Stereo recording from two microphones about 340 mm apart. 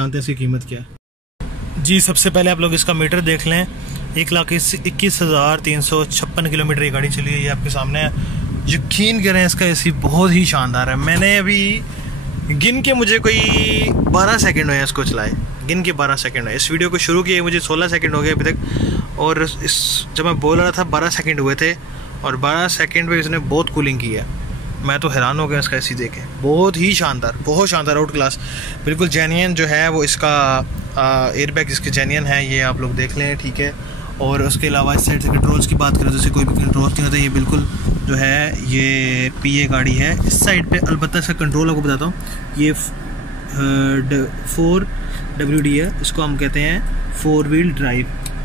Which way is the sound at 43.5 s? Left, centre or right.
Right.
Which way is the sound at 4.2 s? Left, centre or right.
Right.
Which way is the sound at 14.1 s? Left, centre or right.
Centre.